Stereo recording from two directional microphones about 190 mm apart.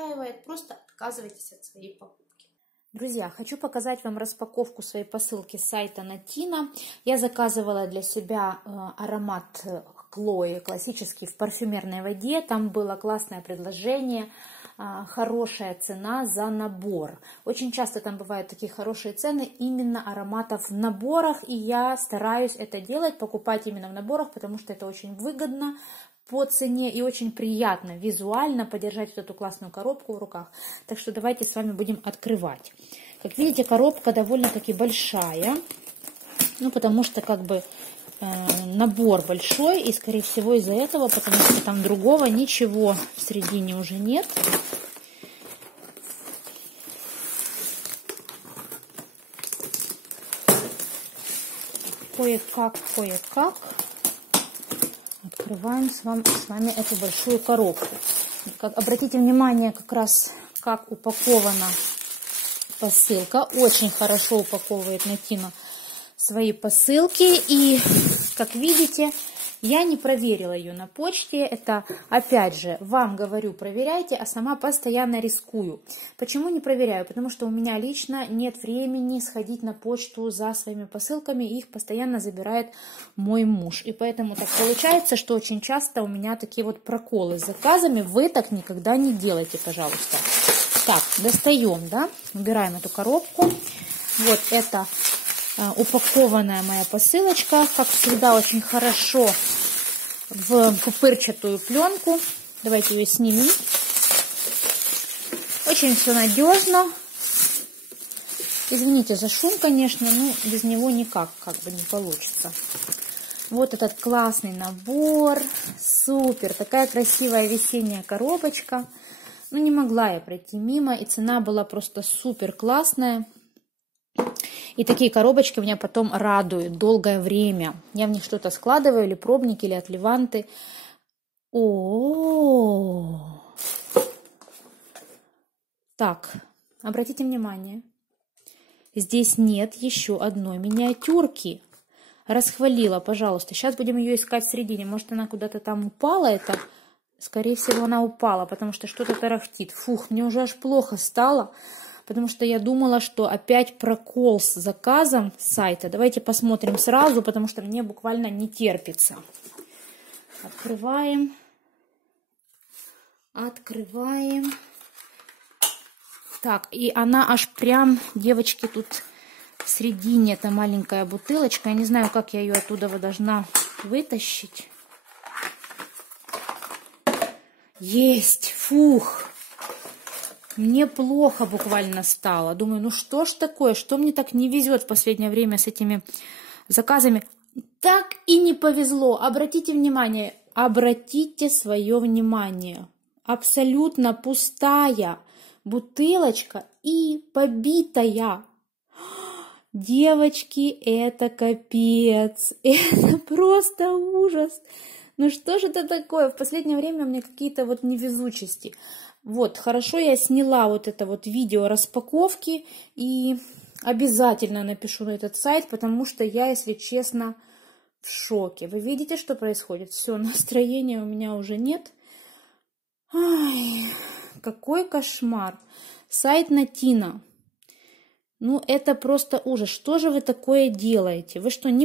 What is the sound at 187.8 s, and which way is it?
A child's voice, 35° right (ahead or behind).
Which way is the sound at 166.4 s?
50° right (ahead or behind).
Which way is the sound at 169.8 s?
55° right (ahead or behind).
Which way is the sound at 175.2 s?
Centre (ahead or behind).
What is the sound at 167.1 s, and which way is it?
Speech, 60° right (ahead or behind).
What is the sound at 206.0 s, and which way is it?
A woman's voice, 15° right (ahead or behind).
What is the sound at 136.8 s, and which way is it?
Speech, 15° right (ahead or behind).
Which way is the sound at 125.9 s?
Centre (ahead or behind).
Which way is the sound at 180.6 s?
45° right (ahead or behind).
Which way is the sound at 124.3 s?
35° right (ahead or behind).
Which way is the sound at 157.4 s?
15° right (ahead or behind).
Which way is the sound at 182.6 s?
30° right (ahead or behind).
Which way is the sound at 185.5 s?
60° right (ahead or behind).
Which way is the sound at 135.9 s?
30° right (ahead or behind).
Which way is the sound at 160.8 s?
40° right (ahead or behind).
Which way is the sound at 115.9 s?
20° right (ahead or behind).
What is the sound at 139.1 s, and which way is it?
A woman's voice, 30° right (ahead or behind).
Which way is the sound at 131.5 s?
40° right (ahead or behind).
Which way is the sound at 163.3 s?
50° right (ahead or behind).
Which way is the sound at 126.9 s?
35° right (ahead or behind).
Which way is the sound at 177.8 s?
50° right (ahead or behind).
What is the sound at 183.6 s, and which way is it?
Speech, 35° right (ahead or behind).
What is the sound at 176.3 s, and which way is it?
Crushing, centre (ahead or behind).